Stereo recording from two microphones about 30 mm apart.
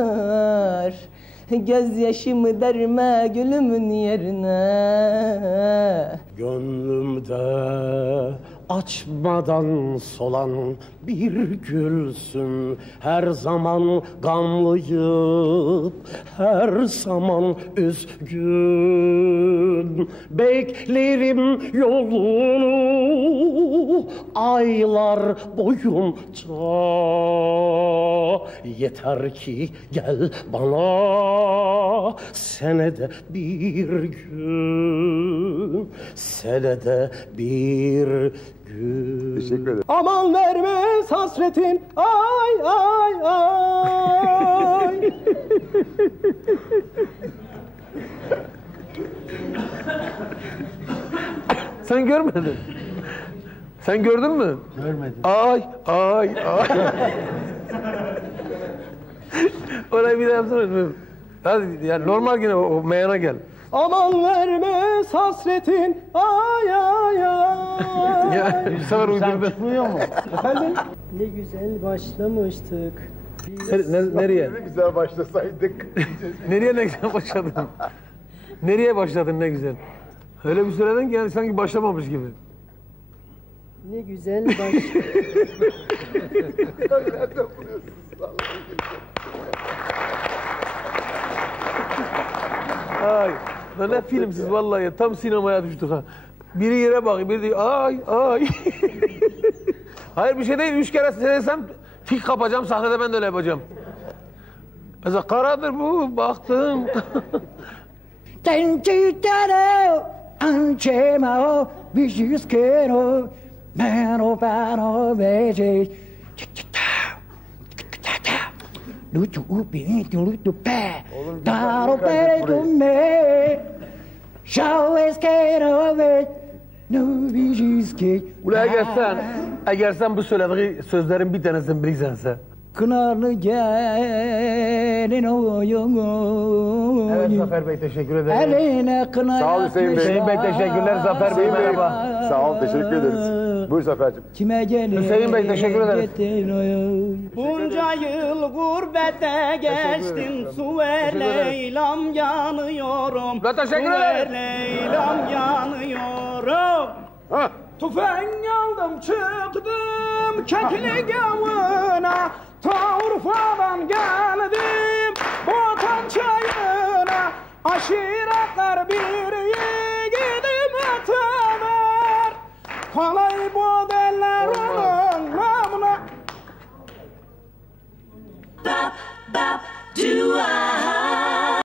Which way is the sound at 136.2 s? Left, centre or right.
Left.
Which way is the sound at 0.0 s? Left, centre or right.
Left.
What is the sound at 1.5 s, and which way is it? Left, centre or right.
Speech, left.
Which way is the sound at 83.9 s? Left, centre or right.
Left.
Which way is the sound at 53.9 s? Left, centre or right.
Left.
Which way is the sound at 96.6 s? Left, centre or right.
Left.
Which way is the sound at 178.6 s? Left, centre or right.
Left.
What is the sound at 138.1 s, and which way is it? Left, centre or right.
Speech, left.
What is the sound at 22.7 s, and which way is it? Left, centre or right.
Speech, left.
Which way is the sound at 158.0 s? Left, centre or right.
Left.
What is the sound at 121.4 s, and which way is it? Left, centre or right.
Music, left.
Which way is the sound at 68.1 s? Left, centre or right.
Left.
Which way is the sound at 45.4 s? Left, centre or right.
Left.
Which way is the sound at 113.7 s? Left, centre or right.
Left.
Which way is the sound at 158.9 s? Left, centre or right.
Left.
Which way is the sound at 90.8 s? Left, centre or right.
Left.